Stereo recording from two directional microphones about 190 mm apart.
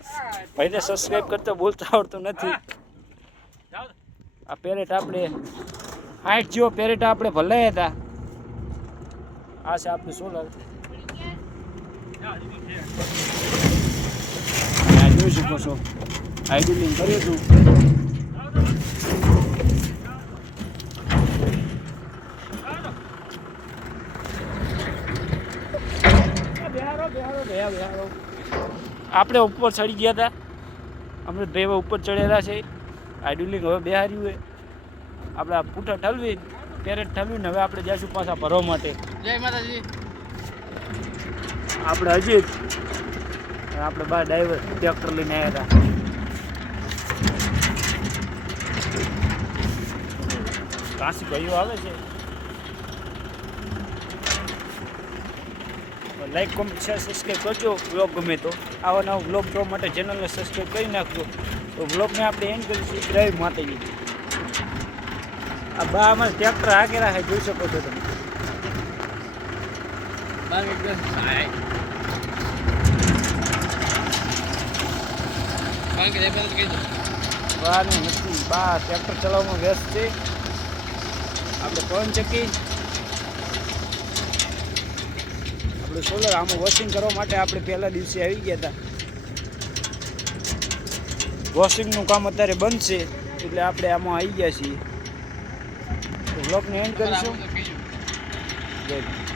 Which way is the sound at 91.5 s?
Centre (ahead or behind).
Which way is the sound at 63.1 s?
10° right (ahead or behind).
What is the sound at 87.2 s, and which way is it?
Speech, 5° right (ahead or behind).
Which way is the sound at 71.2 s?
55° right (ahead or behind).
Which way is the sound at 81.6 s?
5° right (ahead or behind).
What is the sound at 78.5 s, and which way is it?
Speech, 5° right (ahead or behind).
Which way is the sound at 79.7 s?
10° right (ahead or behind).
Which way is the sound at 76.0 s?
60° right (ahead or behind).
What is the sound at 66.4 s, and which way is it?
Speech, centre (ahead or behind).